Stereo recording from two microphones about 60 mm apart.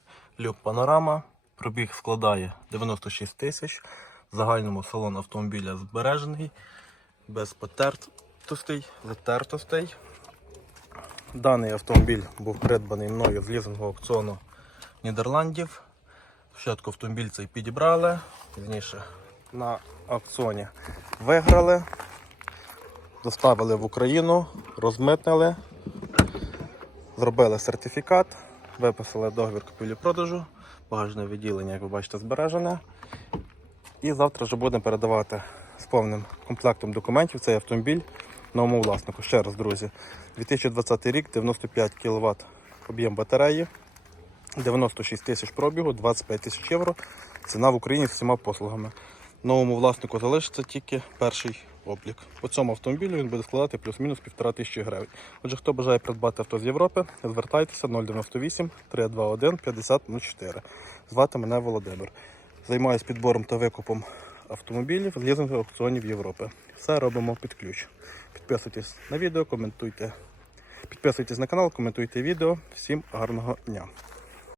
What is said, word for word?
люк панорама, пробіг складає дев'яносто шість тисяч, в загальному салон автомобіля збережений, без потертостей, затертостей. Даний автомобіль був придбаний мною з лізингового аукціону Нідерландів. Спочатку автомобіль цей підібрали, пізніше на аукціоні виграли, доставили в Україну, розмитнили, зробили сертифікат, виписали договір купівлі-продажу, багажне відділення, як ви бачите, збережене. І завтра вже будемо передавати з повним комплектом документів цей автомобіль новому власнику. Ще раз, друзі, дві тисячі двадцятий рік, дев'яносто п'ять кіловат об'єм батареї, дев'яносто шість тисяч пробігу, двадцять п'ять тисяч євро, ціна в Україні з всіма послугами. Новому власнику залишиться тільки перший облік. По цьому автомобілю він буде складати плюс-мінус півтора тисячі гривень. Отже, хто бажає придбати авто з Європи, звертайтеся нуль дев'яносто вісім, триста двадцять один, п'ятдесят нуль чотири. Звати мене Володимир. Займаюся підбором та викупом автомобілів з лізингових аукціонів Європи. Все робимо під ключ. Підписуйтесь на відео, коментуйте. Підписуйтесь на канал, коментуйте відео. Всім гарного дня.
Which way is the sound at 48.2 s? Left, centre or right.
Left.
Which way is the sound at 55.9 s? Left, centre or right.
Left.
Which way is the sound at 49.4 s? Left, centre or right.
Centre.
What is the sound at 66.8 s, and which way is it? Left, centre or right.
Speech, left.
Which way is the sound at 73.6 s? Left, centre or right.
Left.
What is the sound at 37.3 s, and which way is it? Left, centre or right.
Speech, left.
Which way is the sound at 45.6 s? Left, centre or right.
Left.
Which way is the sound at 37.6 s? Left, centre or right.
Left.